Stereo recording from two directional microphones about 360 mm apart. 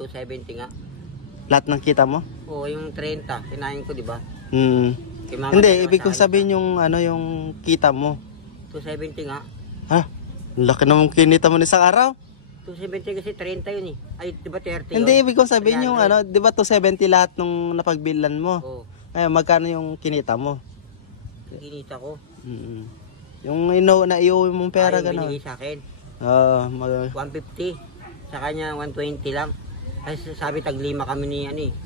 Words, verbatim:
seventy nga. Lahat ng kita mo? Oo, yung thirty. Kinain ko, di ba? Hmm. Hindi, ibig kong sabihin yung ano yung kita mo. two seventy nga. Ha? Laki naman kinita mo ng isang araw? two seventy kasi thirty yun eh. Ay, di ba thirty yun? Hindi, ibig kong sabihin yung ano, di ba two seventy lahat nung napagbilan mo? Oo. Ay, magkano yung kinita mo? Kinita ko? Mm-hmm. Yung ino na iuwi mong pera, gano'n? Ay, binigay sa akin. Oo. Uh, mag one fifty. Sa kanya, one twenty lang. Kasi sabi taglima kami ni ano eh.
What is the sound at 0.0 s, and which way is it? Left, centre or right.
Speech, centre.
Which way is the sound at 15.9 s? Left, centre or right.
Centre.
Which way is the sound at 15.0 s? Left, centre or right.
Centre.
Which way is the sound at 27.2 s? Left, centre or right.
Centre.